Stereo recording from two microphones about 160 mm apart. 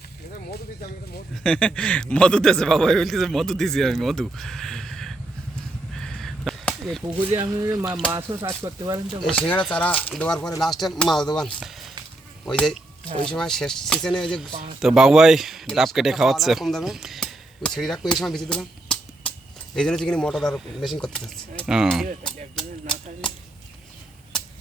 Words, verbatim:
মধু দিয়েছে বাবা, বলতেছে মধু দিয়েছি আমি মধু। পুকুরে আপনি মাছও চাষ করতে পারেন তো। সিঙ্গারা চারা দেওয়ার পরে লাস্টে মাছ দেবেন ওই যে ওই সময় শেষ সিজনে ওই যে। তো বাবু ভাই ডাব কেটে খাওয়াচ্ছে কম দামে, ওই ছেড়ে রাখবো এই সময় বেঁচে দিলাম। এই জন্য চিকেন মোটর আর মেশিন করতে চাচ্ছে। হ্যাঁ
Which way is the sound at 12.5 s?
5° left (ahead or behind).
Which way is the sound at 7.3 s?
20° right (ahead or behind).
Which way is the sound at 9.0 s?
5° left (ahead or behind).